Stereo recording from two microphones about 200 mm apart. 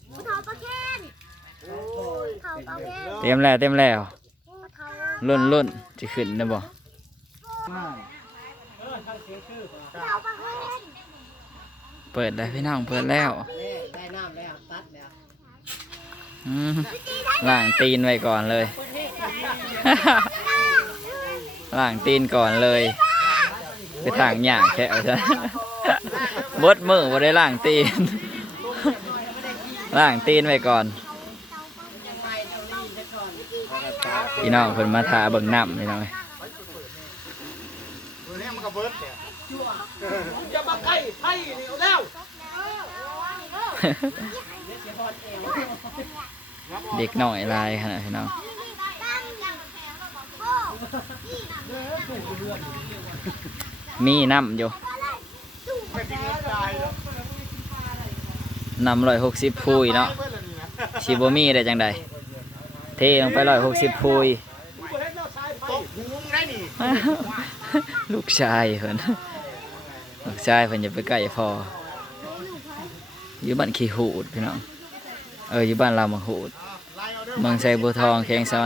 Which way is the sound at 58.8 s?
Centre (ahead or behind).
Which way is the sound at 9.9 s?
10° right (ahead or behind).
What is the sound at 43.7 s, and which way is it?
Speech, 5° right (ahead or behind).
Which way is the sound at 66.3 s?
5° right (ahead or behind).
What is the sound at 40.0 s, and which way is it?
A woman's voice, 15° left (ahead or behind).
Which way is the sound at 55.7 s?
Centre (ahead or behind).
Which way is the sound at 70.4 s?
5° right (ahead or behind).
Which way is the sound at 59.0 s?
5° right (ahead or behind).